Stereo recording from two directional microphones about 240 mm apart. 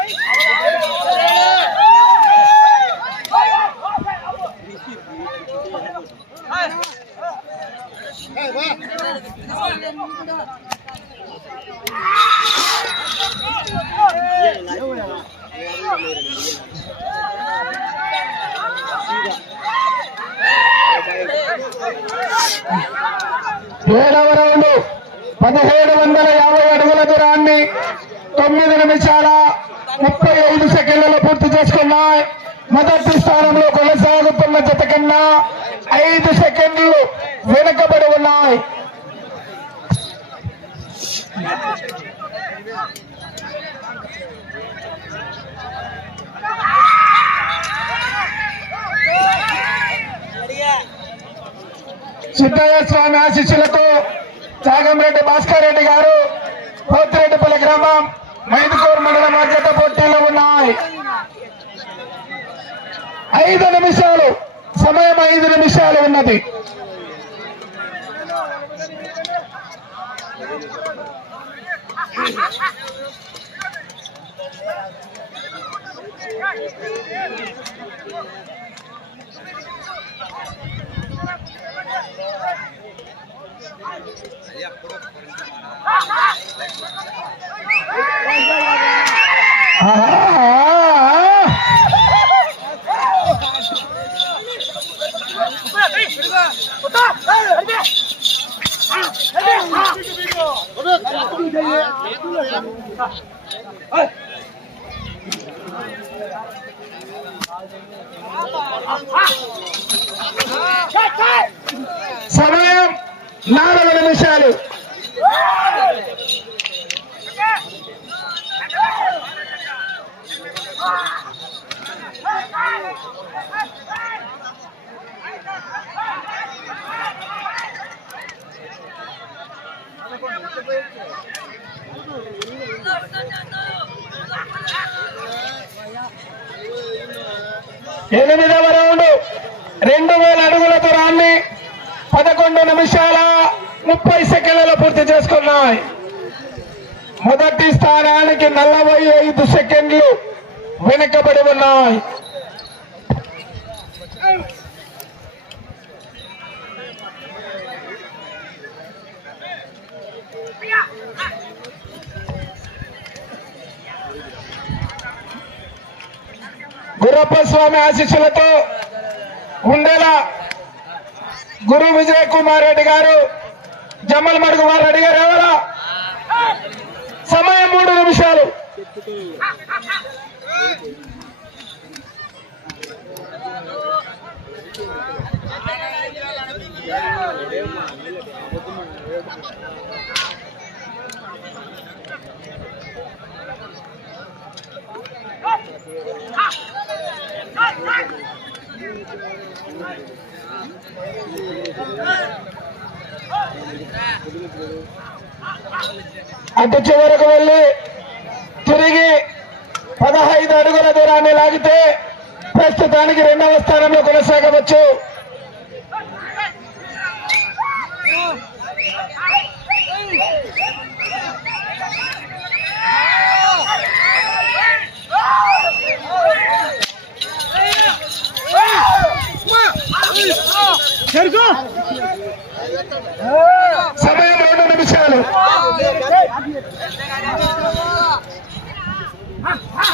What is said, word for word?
ఏడవ రౌండ్ పదిహేడు వందల యాభై అడుగుల దూరాన్ని తొమ్మిది నిమిషాల ముప్పై ఐదు సెకండ్లలో పూర్తి చేసుకున్నాయి. మొదటి స్థానంలో కొనసాగుతున్న జత కన్నా ఐదు సెకండ్లు వెనుకబడి ఉన్నాయి. సిద్ధయ్య స్వామి ఆశీస్సులతో చాగంరెడ్డి భాస్కర్ రెడ్డి గారు పోతిరెడ్డిపల్లి గ్రామం మైదుకూరు మండలం మధ్యత పోటీలు ఉన్నాయి. ఐదు నిమిషాలు సమయం ఐదు నిమిషాలు ఉన్నది. సమయం నాలుగు నిమిషాలు. ఎనిమిదవ రౌండ్ రెండు వేల అడుగుల దూరాన్ని పదకొండు నిమిషాల ముప్పై సెకండ్లలో పూర్తి చేసుకున్నాయి. మొదటి స్థానానికి నలభై ఐదు సెకండ్లు వెనుకబడి ఉన్నాయి. గురప్ప స్వామి ఆశీస్సులతో ఉండేల గురు విజయ్ కుమార్ రెడ్డి గారు జమ్మల్ మడుగు వారు రెడ్డి గారు ఎవరా సమయం మూడు నిమిషాలు. అటు చివరకు వెళ్ళి తిరిగి పదహైదు అడుగుల దూరాన్ని లాగితే ప్రస్తుతానికి రెండవ స్థానంలో కొనసాగవచ్చు. సమయం రెండు నిమిషాలు.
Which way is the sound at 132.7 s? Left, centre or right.
Left.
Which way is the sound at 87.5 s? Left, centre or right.
Centre.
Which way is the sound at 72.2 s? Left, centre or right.
Centre.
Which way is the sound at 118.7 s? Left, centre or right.
Centre.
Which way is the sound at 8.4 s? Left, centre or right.
Left.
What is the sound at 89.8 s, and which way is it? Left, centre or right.
Dog, right.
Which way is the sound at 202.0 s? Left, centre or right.
Left.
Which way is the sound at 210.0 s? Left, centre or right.
Left.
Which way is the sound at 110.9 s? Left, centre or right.
Left.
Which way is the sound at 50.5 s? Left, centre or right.
Left.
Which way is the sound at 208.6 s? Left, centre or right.
Left.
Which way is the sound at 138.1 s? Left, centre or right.
Left.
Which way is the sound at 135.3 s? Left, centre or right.
Right.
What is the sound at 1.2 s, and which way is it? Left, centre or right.
Run, centre.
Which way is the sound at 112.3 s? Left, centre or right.
Left.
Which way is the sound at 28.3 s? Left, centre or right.
Centre.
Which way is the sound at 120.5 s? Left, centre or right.
Centre.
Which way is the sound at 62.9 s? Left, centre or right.
Right.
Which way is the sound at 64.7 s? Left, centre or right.
Centre.